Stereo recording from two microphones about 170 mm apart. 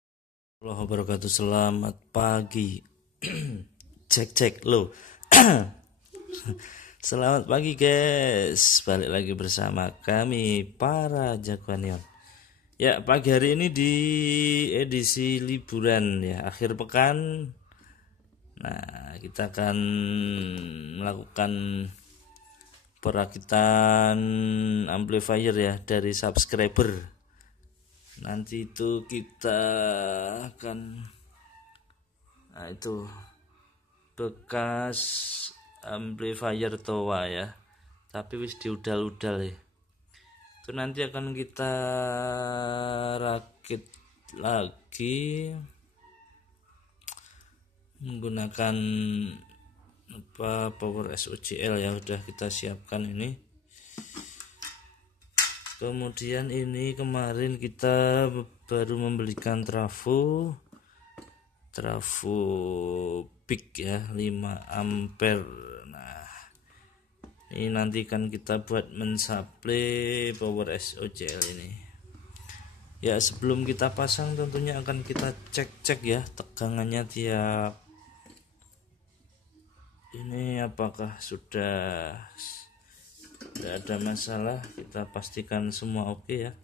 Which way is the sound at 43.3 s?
40° left (ahead or behind).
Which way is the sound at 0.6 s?
50° left (ahead or behind).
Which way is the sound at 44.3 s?
45° left (ahead or behind).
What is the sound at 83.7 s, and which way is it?
Speech, 55° left (ahead or behind).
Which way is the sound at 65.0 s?
55° left (ahead or behind).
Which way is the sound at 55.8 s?
60° left (ahead or behind).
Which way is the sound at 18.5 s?
55° left (ahead or behind).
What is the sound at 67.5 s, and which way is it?
Speech, 60° left (ahead or behind).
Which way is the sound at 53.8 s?
45° left (ahead or behind).